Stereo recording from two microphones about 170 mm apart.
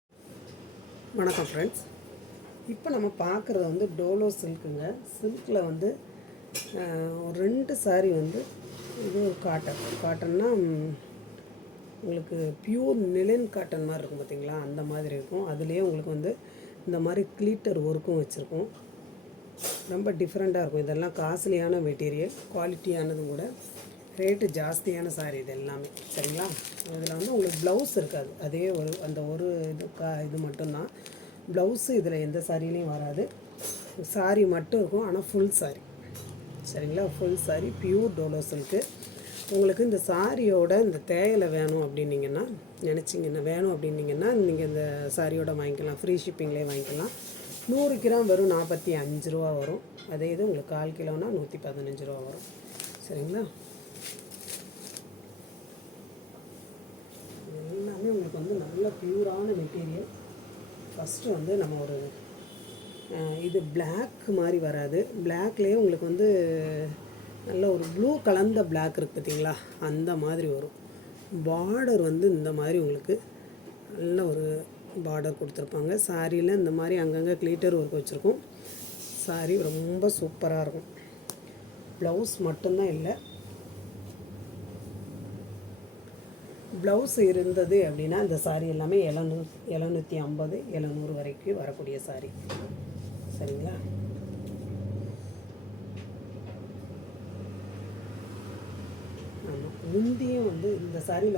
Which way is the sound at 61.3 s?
90° left.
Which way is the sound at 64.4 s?
65° left (ahead or behind).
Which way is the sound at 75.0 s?
80° left.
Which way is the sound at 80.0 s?
75° left (ahead or behind).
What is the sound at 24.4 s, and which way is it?
A woman's voice, 85° left.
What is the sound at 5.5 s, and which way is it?
Speech, 75° left (ahead or behind).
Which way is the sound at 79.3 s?
90° left.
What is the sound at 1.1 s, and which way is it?
Speech, 90° left.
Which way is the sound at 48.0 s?
65° left (ahead or behind).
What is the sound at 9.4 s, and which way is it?
Speech, 60° left (ahead or behind).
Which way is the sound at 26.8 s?
90° left.